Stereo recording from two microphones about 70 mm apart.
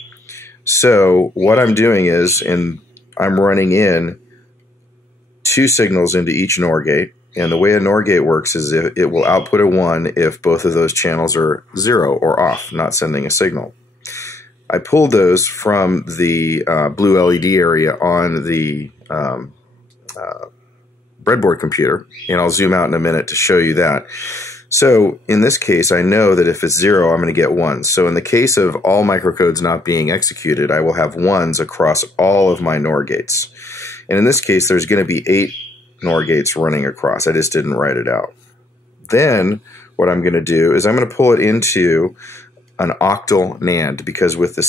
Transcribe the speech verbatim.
So what I'm doing is, and I'm running in two signals into each NOR gate. And the way a NOR gate works is it, it will output a one if both of those channels are zero or off, not sending a signal. I pulled those from the uh, blue L E D area on the um, uh, breadboard computer, and I'll zoom out in a minute to show you that. So in this case, I know that if it's zero, I'm going to get one. So in the case of all microcodes not being executed, I will have ones across all of my NOR gates. And in this case, there's going to be eight NOR gates running across. I just didn't write it out. Then what I'm going to do is I'm going to pull it into an octal NAND, because with the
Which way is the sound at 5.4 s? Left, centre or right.
Left.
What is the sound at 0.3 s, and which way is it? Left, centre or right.
Speech, left.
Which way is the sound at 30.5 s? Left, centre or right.
Left.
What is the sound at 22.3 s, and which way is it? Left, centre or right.
Speech, left.